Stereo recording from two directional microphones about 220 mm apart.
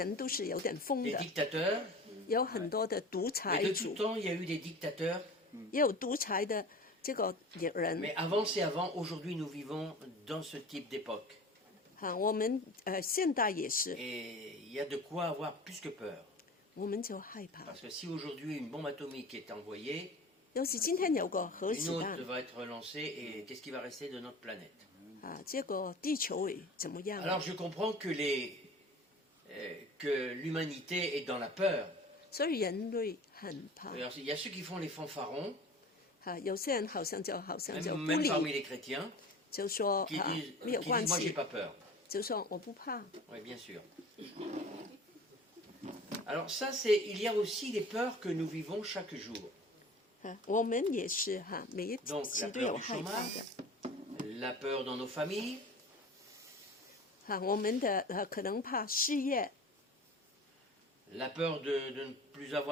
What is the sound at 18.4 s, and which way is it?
Speech, centre (ahead or behind).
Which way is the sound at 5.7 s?
40° left (ahead or behind).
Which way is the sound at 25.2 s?
40° left (ahead or behind).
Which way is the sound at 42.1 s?
45° left (ahead or behind).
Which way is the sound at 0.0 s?
40° left (ahead or behind).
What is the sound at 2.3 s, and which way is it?
Speech, 45° left (ahead or behind).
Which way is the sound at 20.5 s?
45° left (ahead or behind).